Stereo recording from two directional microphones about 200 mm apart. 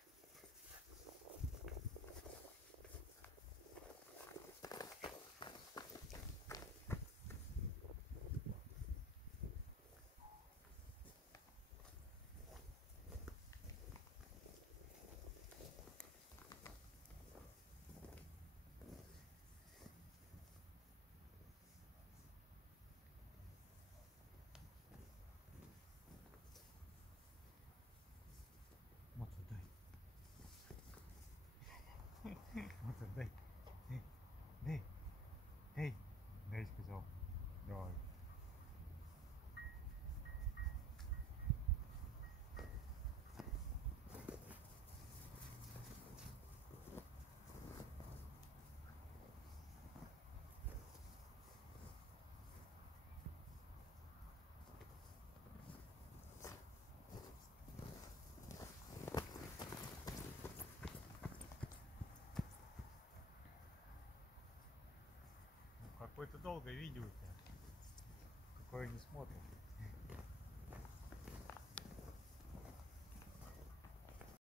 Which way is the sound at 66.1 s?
5° left (ahead or behind).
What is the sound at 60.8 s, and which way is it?
Clip-clop, 5° left (ahead or behind).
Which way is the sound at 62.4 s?
5° left (ahead or behind).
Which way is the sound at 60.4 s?
10° left (ahead or behind).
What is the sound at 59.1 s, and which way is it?
Run, 20° left (ahead or behind).